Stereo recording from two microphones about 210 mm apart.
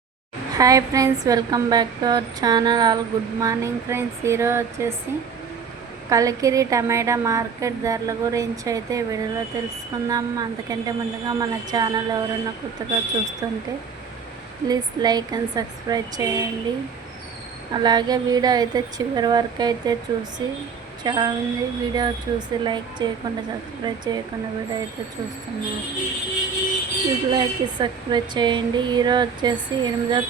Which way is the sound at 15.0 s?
20° right (ahead or behind).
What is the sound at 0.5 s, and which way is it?
A woman's voice, 15° right (ahead or behind).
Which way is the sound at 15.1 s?
20° right (ahead or behind).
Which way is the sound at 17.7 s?
20° right (ahead or behind).